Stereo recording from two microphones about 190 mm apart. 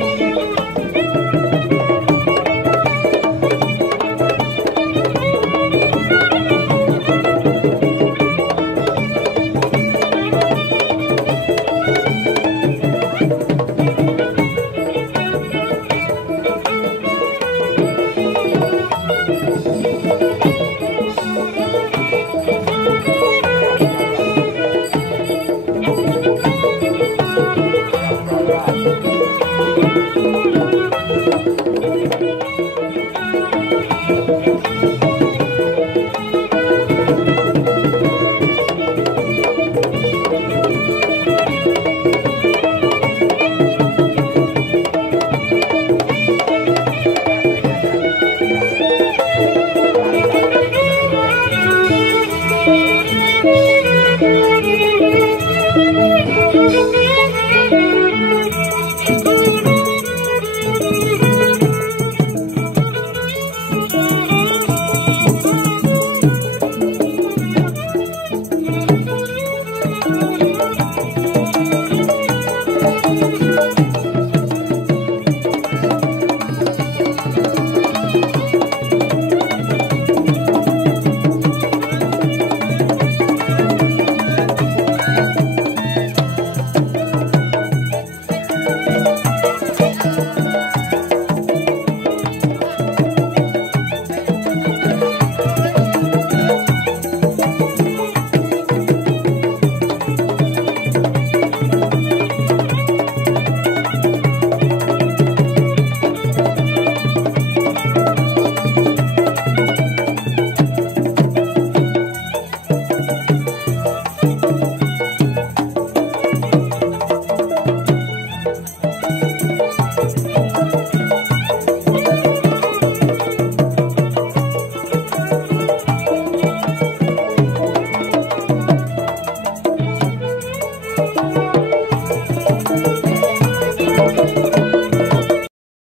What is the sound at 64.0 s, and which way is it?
Music, 25° right (ahead or behind).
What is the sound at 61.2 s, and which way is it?
Music, 35° right (ahead or behind).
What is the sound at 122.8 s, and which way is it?
Music, 35° right (ahead or behind).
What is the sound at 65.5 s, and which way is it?
Music, 25° right (ahead or behind).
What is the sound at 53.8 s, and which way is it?
Music, 50° right (ahead or behind).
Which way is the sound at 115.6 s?
30° right (ahead or behind).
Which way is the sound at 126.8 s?
40° right (ahead or behind).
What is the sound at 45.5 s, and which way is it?
Music, 45° right (ahead or behind).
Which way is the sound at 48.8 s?
45° right (ahead or behind).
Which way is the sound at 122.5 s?
20° right (ahead or behind).